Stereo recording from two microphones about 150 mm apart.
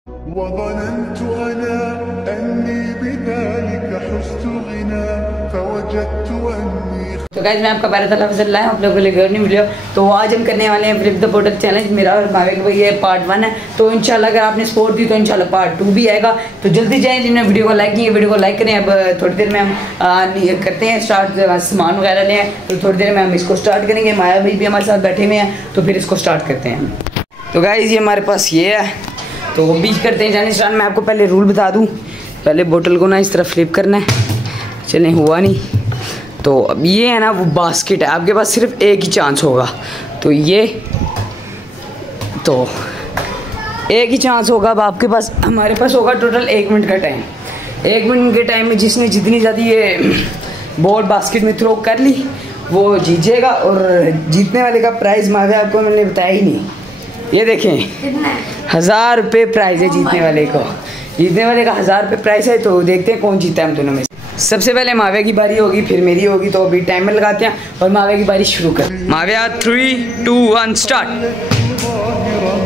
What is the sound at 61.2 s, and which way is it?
A man's voice, 10° right (ahead or behind).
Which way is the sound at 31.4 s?
5° left (ahead or behind).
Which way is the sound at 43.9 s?
5° left (ahead or behind).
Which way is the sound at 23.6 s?
10° right (ahead or behind).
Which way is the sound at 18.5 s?
5° right (ahead or behind).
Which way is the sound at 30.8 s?
20° left (ahead or behind).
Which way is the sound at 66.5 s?
5° right (ahead or behind).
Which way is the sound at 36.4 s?
5° right (ahead or behind).